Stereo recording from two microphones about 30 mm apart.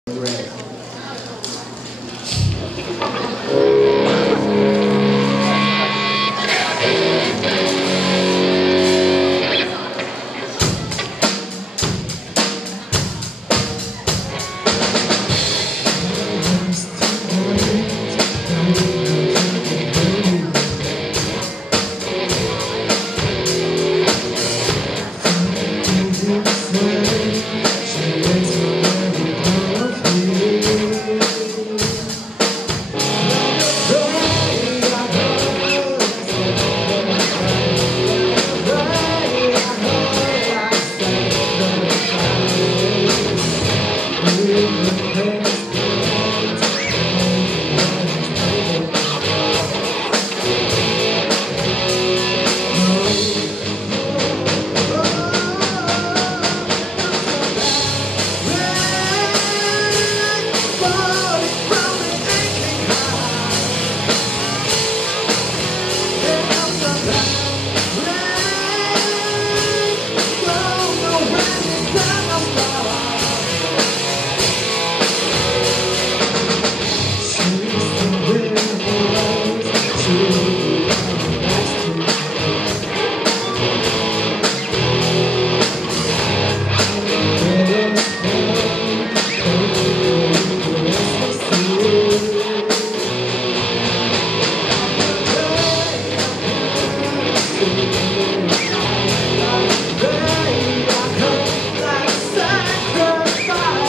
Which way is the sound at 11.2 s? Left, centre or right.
Left.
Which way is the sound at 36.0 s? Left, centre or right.
Left.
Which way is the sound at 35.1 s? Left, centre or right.
Left.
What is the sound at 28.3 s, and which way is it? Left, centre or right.
Music, centre.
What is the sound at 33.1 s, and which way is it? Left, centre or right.
Music, left.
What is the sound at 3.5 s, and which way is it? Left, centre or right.
Music, centre.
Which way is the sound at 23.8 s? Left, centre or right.
Centre.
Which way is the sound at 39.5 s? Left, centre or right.
Left.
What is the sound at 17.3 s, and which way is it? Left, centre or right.
Music, centre.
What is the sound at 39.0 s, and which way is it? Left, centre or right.
Music, centre.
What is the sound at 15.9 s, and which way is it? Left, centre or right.
Music, left.